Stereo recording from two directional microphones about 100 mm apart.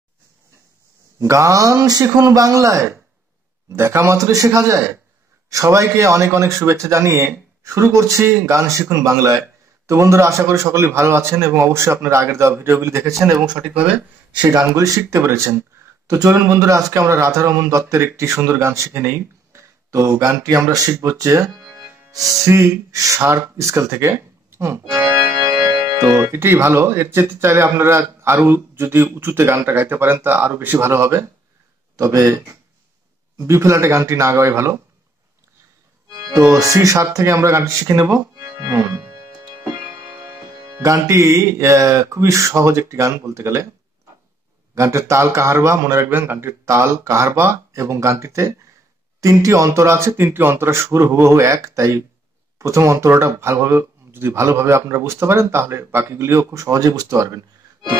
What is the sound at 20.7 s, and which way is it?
Speech, 30° right (ahead or behind).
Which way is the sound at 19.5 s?
30° right (ahead or behind).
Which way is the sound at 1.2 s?
30° right (ahead or behind).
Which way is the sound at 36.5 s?
35° right (ahead or behind).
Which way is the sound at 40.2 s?
30° right (ahead or behind).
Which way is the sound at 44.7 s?
30° right (ahead or behind).